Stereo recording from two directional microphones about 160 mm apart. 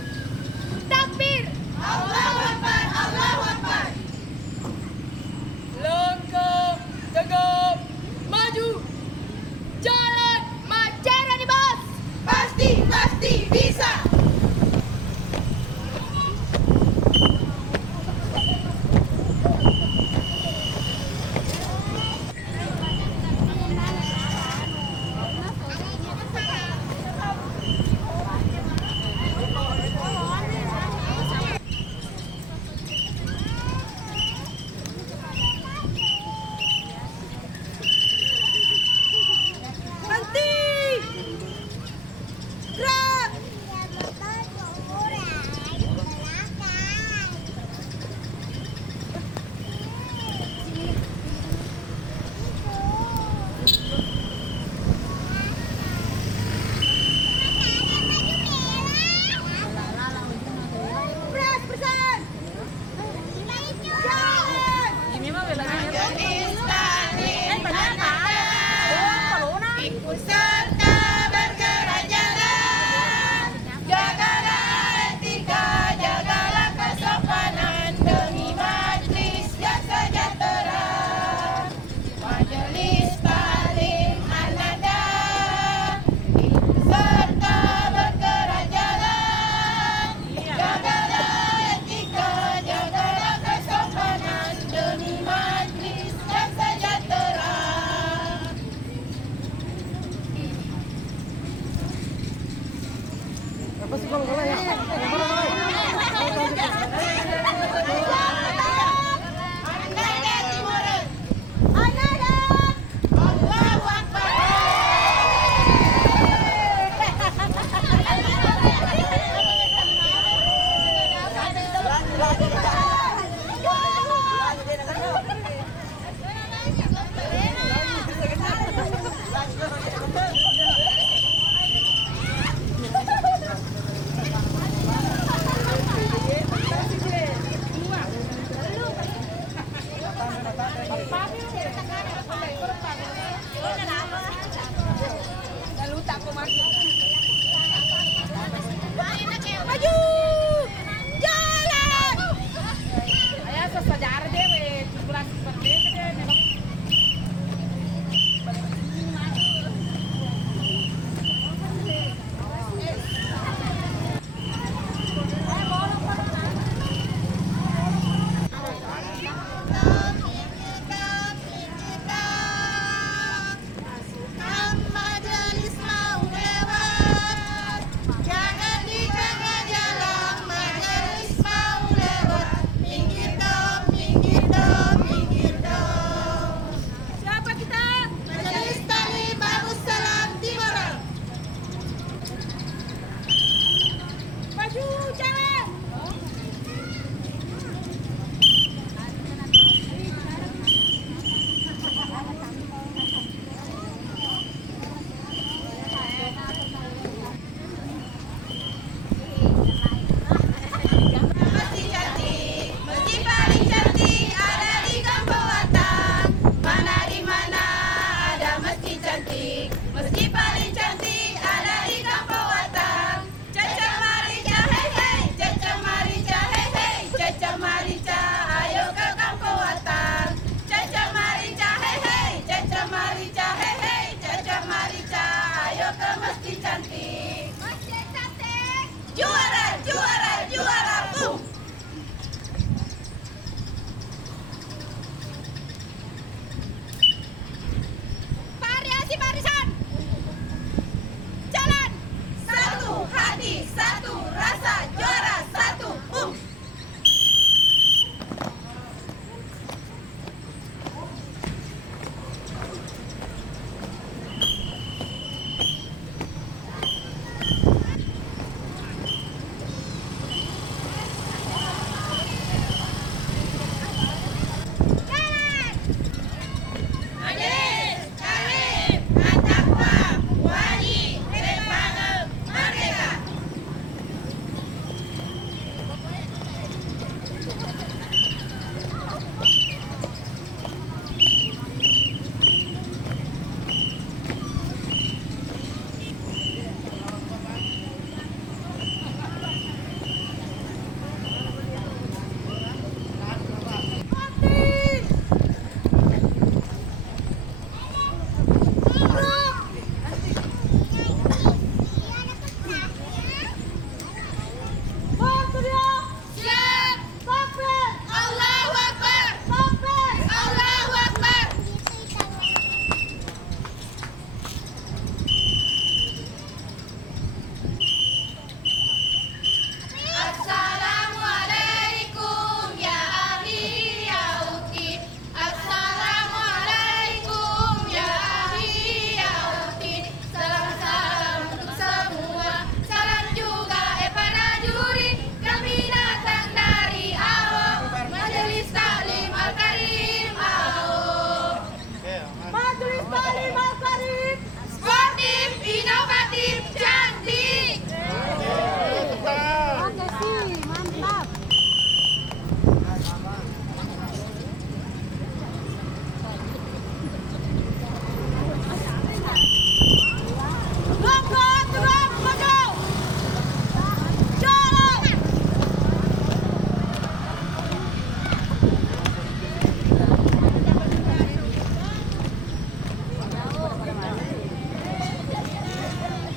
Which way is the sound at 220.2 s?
5° right (ahead or behind).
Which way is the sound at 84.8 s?
5° right (ahead or behind).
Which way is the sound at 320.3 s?
Centre (ahead or behind).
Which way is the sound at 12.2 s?
Centre (ahead or behind).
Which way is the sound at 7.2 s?
Centre (ahead or behind).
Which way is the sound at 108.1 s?
Centre (ahead or behind).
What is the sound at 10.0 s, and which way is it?
Child singing, centre (ahead or behind).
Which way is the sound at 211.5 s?
Centre (ahead or behind).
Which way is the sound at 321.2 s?
Centre (ahead or behind).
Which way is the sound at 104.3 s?
10° left (ahead or behind).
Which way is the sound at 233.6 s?
Centre (ahead or behind).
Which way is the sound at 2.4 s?
Centre (ahead or behind).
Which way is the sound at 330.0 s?
30° left (ahead or behind).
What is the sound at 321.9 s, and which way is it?
Clip-clop, 35° left (ahead or behind).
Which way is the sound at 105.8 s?
5° right (ahead or behind).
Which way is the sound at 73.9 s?
10° right (ahead or behind).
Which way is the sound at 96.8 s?
5° right (ahead or behind).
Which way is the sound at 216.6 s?
5° right (ahead or behind).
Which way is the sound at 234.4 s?
5° right (ahead or behind).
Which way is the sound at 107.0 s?
15° left (ahead or behind).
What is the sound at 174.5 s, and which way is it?
Music, centre (ahead or behind).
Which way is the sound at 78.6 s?
5° right (ahead or behind).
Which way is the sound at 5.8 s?
Centre (ahead or behind).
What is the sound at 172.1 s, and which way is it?
Music, centre (ahead or behind).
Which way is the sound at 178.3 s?
5° right (ahead or behind).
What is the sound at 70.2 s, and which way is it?
Music, 5° right (ahead or behind).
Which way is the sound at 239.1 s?
5° right (ahead or behind).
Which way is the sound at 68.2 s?
5° right (ahead or behind).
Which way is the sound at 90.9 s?
Centre (ahead or behind).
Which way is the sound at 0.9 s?
Centre (ahead or behind).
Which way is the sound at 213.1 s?
5° right (ahead or behind).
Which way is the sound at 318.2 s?
Centre (ahead or behind).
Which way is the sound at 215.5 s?
Centre (ahead or behind).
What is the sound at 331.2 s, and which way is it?
Choir, centre (ahead or behind).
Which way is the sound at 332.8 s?
Centre (ahead or behind).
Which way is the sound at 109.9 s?
Centre (ahead or behind).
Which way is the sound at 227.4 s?
10° right (ahead or behind).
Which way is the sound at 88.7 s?
Centre (ahead or behind).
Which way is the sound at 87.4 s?
5° right (ahead or behind).